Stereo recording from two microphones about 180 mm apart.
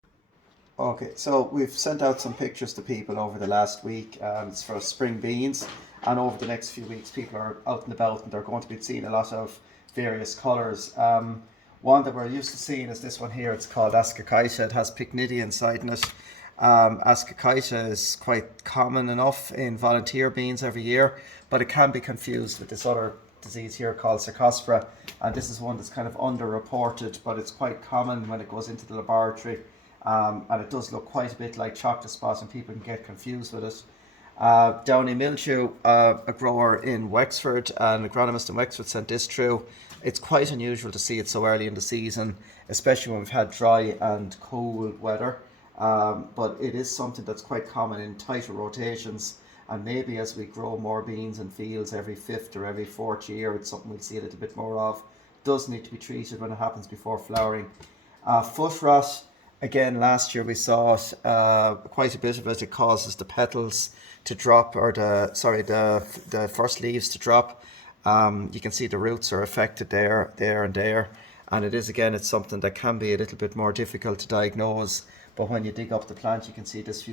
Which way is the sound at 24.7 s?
30° right (ahead or behind).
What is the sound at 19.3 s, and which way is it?
Speech, 65° right (ahead or behind).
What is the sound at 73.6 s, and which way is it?
Speech, 35° right (ahead or behind).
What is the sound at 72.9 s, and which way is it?
Speech, 55° right (ahead or behind).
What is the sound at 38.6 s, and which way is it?
Speech, 65° right (ahead or behind).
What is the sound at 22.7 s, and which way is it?
Speech, 40° right (ahead or behind).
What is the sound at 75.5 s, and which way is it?
Speech, 30° right (ahead or behind).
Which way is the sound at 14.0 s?
70° right (ahead or behind).